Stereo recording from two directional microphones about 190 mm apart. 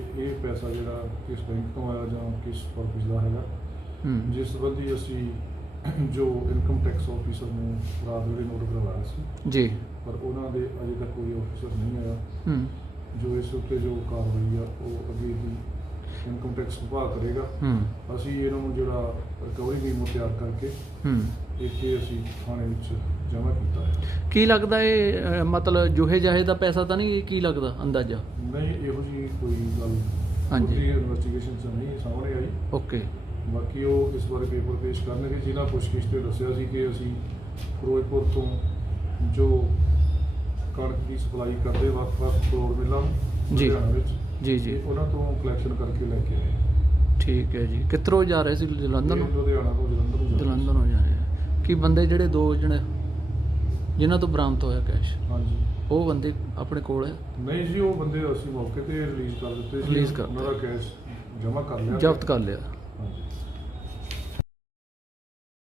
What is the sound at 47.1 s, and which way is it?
A man's voice, 15° right (ahead or behind).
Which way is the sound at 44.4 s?
15° right (ahead or behind).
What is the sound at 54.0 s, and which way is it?
A man's voice, 25° right (ahead or behind).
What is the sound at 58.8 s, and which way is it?
A man's voice, 20° right (ahead or behind).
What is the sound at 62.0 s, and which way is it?
Speech, 15° right (ahead or behind).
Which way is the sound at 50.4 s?
15° right (ahead or behind).